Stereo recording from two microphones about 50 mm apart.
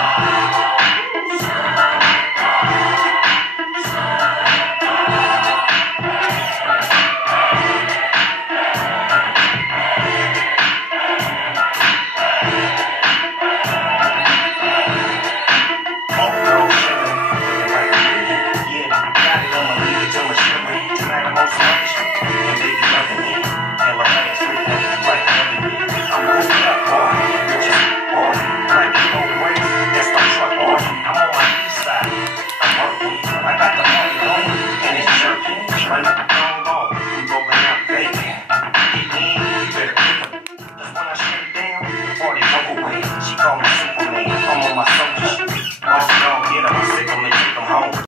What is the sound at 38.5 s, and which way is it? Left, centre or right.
Music, left.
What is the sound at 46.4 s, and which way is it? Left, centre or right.
Music, right.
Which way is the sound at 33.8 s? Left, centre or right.
Left.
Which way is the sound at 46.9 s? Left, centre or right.
Left.